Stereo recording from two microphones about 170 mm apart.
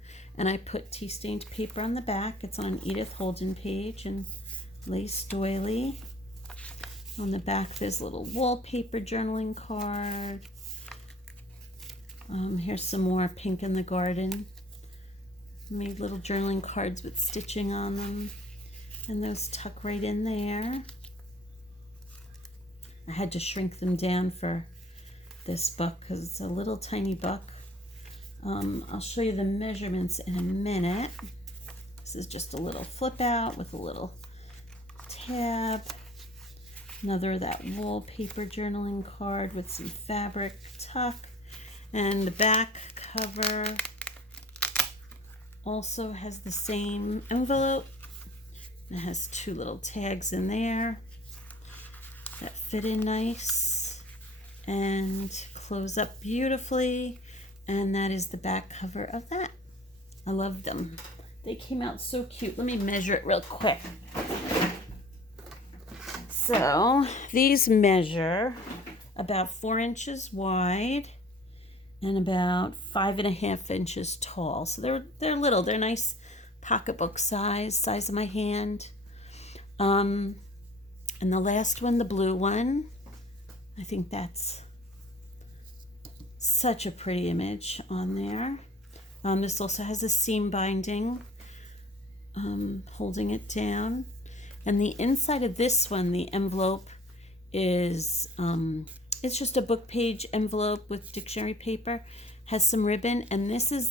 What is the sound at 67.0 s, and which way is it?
Speech, 45° left (ahead or behind).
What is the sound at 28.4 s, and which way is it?
Speech, 35° left (ahead or behind).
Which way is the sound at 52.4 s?
40° left (ahead or behind).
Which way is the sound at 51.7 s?
10° left (ahead or behind).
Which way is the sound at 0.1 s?
40° left (ahead or behind).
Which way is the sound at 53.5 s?
40° left (ahead or behind).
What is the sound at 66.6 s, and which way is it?
Speech, 20° left (ahead or behind).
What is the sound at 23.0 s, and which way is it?
Speech, 40° left (ahead or behind).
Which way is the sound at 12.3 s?
40° left (ahead or behind).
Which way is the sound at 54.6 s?
45° left (ahead or behind).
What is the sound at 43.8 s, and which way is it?
Crumpling, 5° left (ahead or behind).